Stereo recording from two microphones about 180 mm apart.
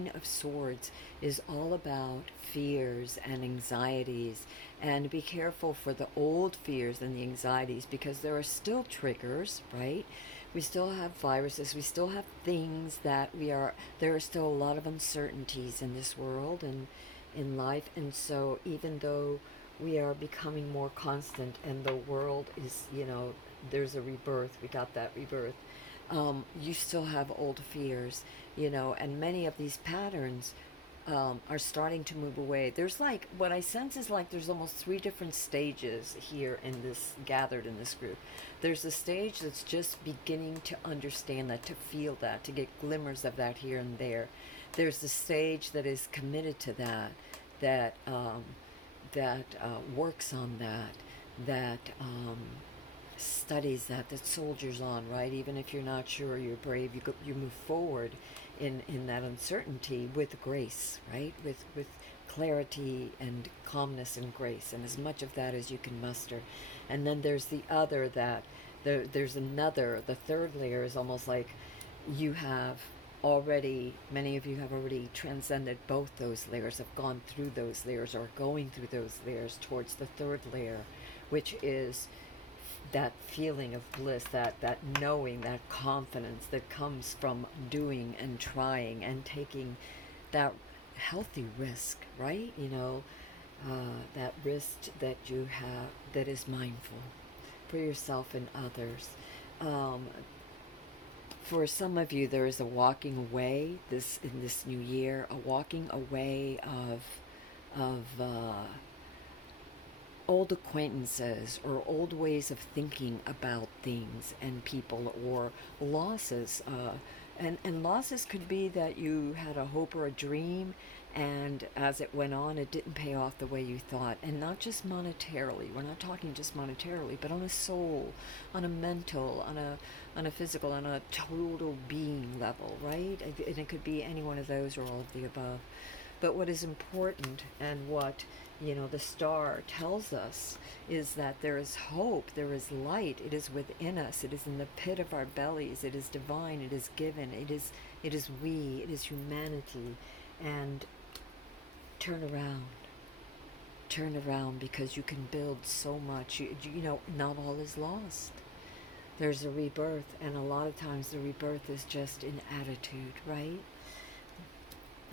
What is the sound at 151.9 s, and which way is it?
Speech, 45° left (ahead or behind).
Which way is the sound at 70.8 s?
40° left (ahead or behind).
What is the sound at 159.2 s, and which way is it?
Speech, 45° left (ahead or behind).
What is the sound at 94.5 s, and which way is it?
Speech, 45° left (ahead or behind).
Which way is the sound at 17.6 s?
50° left (ahead or behind).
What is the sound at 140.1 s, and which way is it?
Speech, 50° left (ahead or behind).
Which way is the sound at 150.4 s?
40° left (ahead or behind).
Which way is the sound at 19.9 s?
45° left (ahead or behind).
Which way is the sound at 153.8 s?
45° left (ahead or behind).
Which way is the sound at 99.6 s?
45° left (ahead or behind).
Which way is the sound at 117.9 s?
45° left (ahead or behind).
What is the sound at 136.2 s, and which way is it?
Speech, 50° left (ahead or behind).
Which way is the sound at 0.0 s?
50° left (ahead or behind).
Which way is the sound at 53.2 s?
45° left (ahead or behind).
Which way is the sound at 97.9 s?
40° left (ahead or behind).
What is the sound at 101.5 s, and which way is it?
Speech, 45° left (ahead or behind).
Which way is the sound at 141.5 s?
50° left (ahead or behind).